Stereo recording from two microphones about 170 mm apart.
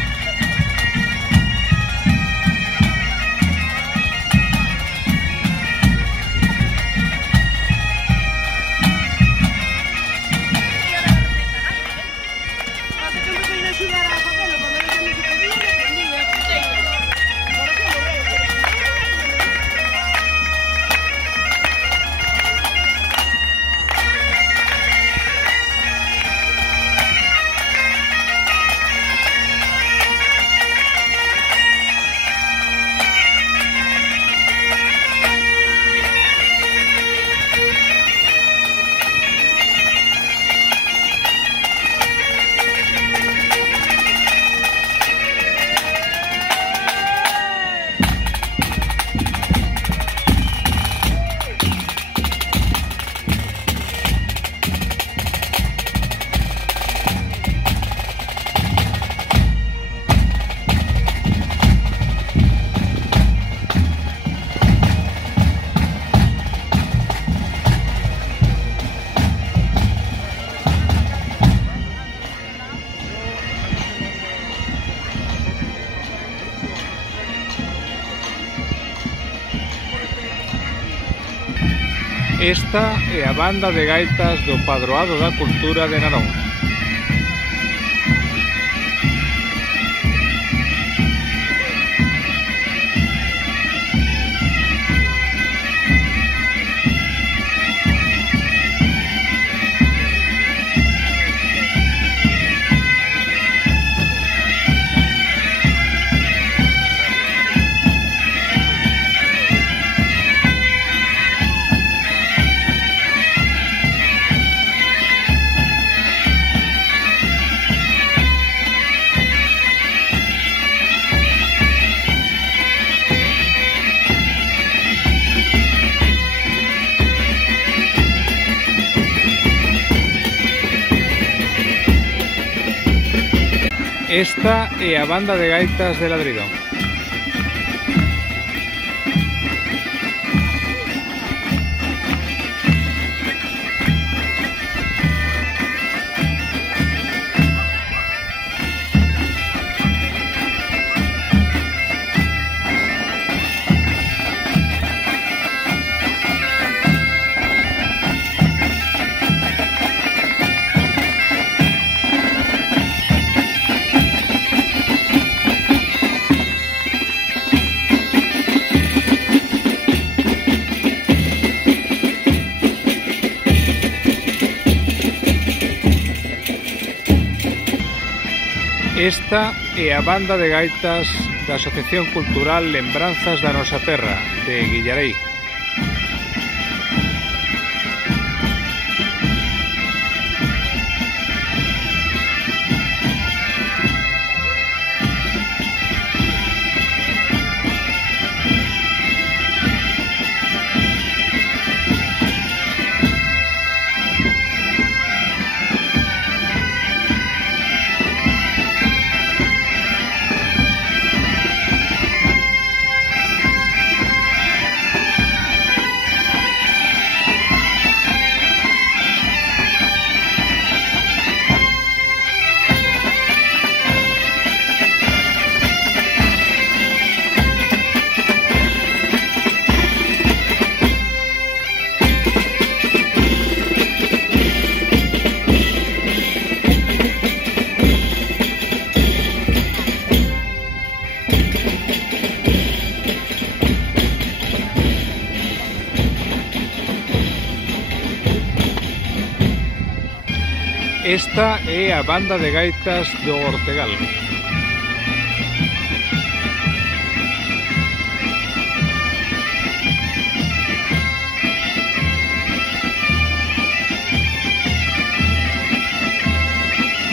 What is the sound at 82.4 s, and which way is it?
Speech, 10° right (ahead or behind).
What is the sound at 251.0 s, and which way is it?
Speech, 10° right (ahead or behind).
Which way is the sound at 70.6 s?
40° right (ahead or behind).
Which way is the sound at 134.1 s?
5° right (ahead or behind).